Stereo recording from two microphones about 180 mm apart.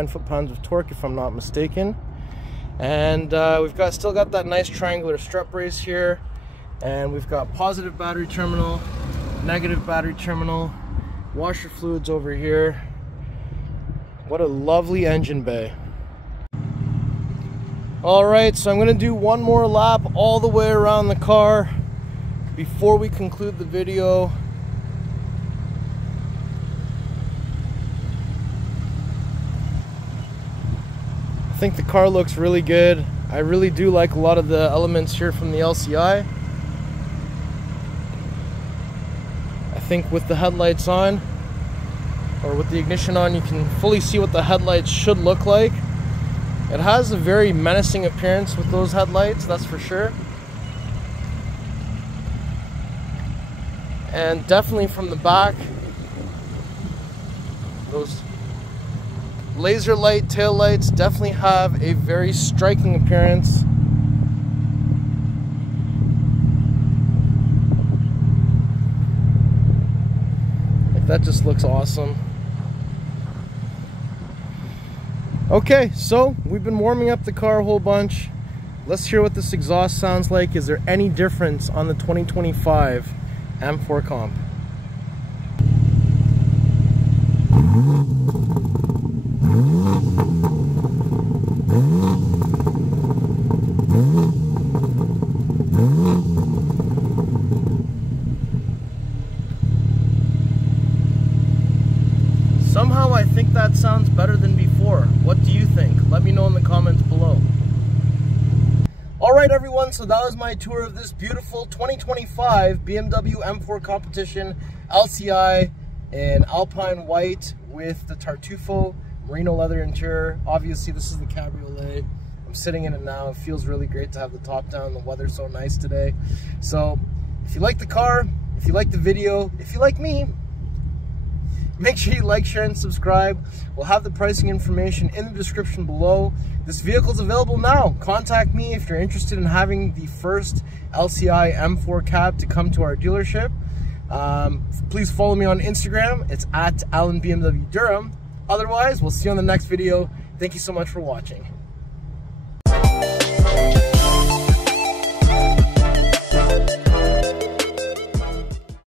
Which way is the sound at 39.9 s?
Centre (ahead or behind).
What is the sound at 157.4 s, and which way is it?
Music, centre (ahead or behind).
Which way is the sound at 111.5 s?
10° right (ahead or behind).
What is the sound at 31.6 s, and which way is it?
Speech, 5° right (ahead or behind).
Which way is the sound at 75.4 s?
Centre (ahead or behind).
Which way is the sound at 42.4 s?
5° right (ahead or behind).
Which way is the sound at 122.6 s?
10° right (ahead or behind).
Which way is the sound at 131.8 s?
10° right (ahead or behind).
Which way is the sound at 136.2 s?
10° right (ahead or behind).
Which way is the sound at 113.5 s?
10° right (ahead or behind).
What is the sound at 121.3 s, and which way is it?
Speech, 50° right (ahead or behind).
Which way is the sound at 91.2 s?
5° right (ahead or behind).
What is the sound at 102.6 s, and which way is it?
Vehicle, 10° right (ahead or behind).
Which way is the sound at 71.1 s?
5° right (ahead or behind).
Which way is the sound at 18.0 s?
5° right (ahead or behind).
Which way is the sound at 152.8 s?
Centre (ahead or behind).